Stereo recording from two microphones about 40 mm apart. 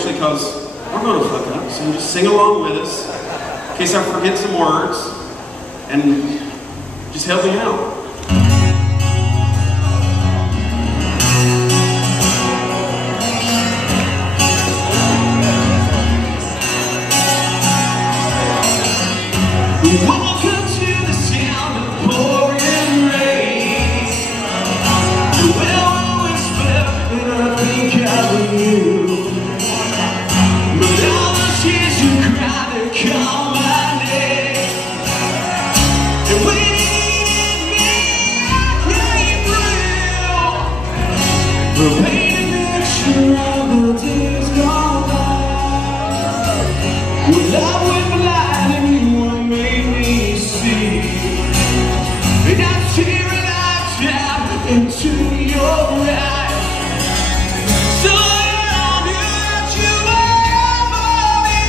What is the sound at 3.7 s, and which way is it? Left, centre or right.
Speech, centre.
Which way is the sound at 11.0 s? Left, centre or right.
Centre.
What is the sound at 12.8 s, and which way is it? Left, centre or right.
Music, centre.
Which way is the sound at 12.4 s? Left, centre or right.
Centre.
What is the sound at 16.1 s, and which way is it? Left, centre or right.
Music, centre.